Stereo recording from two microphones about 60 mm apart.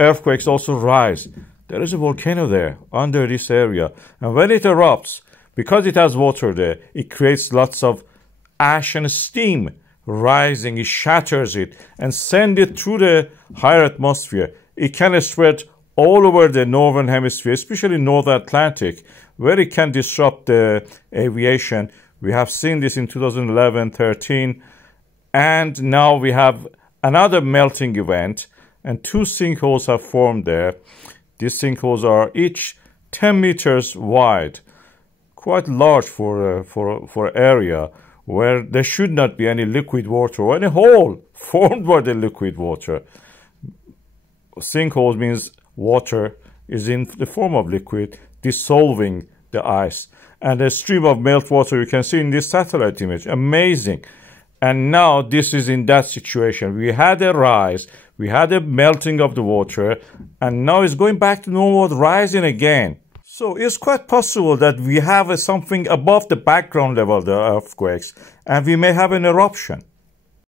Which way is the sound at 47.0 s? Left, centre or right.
Left.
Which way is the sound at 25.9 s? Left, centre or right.
Left.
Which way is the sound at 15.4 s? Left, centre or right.
Left.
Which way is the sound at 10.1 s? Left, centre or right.
Left.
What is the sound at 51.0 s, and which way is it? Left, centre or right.
Speech, left.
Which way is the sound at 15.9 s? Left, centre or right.
Left.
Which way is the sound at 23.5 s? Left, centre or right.
Left.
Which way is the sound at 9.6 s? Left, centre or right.
Left.